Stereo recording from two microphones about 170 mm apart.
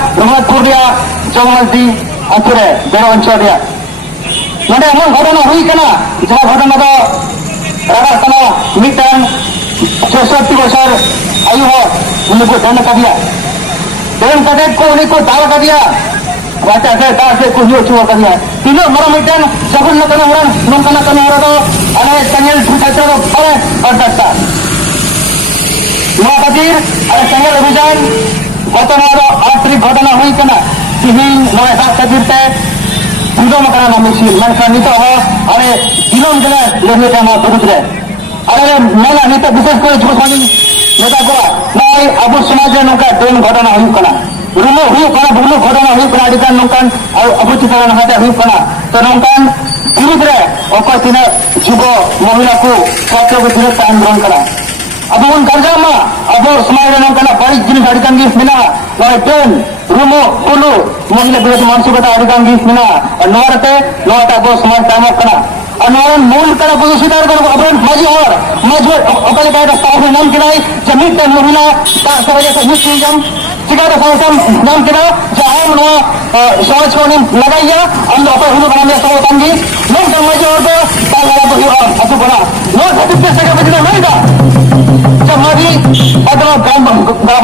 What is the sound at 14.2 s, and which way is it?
A man's voice, 30° right (ahead or behind).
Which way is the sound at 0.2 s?
30° right (ahead or behind).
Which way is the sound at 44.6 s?
35° right (ahead or behind).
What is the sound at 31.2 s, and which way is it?
A man's voice, 35° right (ahead or behind).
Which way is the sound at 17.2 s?
30° right (ahead or behind).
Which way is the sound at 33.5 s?
30° right (ahead or behind).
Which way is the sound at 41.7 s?
30° right (ahead or behind).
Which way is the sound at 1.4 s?
30° right (ahead or behind).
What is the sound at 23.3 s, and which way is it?
Speech, 30° right (ahead or behind).